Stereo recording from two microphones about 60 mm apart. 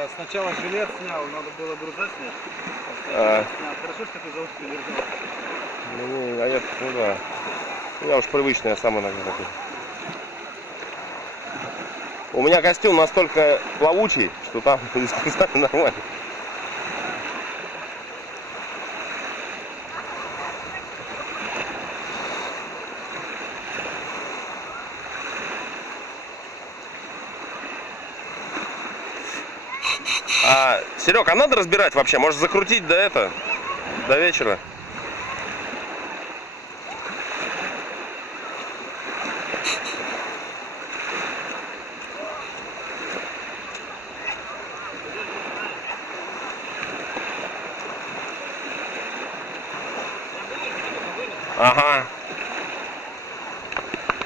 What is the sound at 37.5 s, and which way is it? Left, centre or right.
Waves, right.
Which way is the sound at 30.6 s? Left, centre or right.
Left.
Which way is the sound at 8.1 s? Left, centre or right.
Left.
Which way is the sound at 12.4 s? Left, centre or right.
Left.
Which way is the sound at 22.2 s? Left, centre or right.
Left.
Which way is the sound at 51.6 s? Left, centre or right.
Left.